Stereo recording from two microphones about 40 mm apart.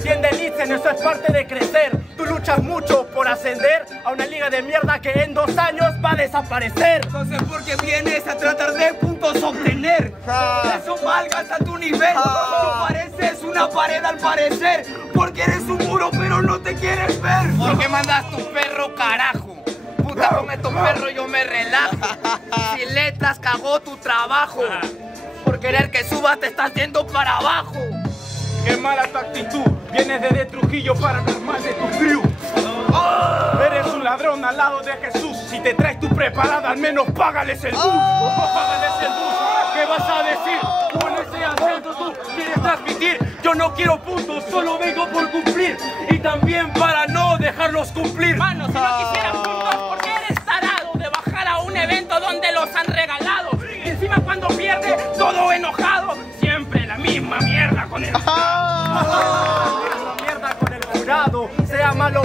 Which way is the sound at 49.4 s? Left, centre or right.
Centre.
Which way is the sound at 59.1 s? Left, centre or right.
Centre.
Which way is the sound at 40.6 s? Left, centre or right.
Left.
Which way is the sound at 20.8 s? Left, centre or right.
Centre.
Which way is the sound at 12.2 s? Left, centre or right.
Left.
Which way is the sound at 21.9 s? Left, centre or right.
Centre.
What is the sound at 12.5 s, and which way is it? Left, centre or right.
Speech, left.